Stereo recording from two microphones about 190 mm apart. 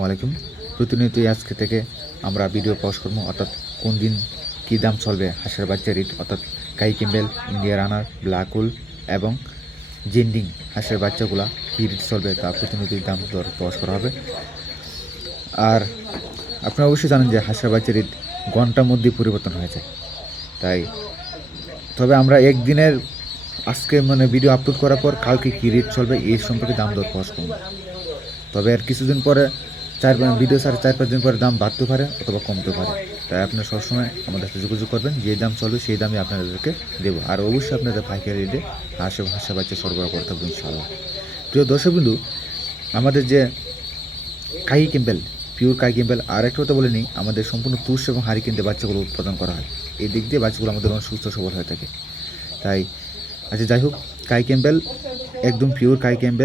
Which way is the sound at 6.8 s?
55° right (ahead or behind).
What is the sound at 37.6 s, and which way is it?
Speech, 15° left (ahead or behind).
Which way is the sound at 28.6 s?
15° left (ahead or behind).